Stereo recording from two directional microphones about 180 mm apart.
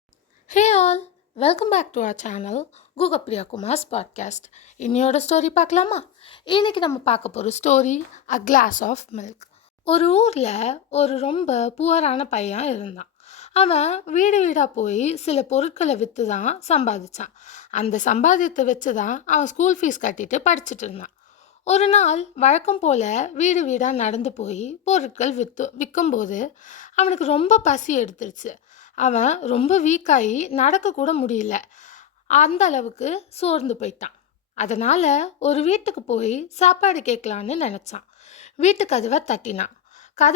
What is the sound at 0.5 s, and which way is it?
A woman's voice, 40° left (ahead or behind).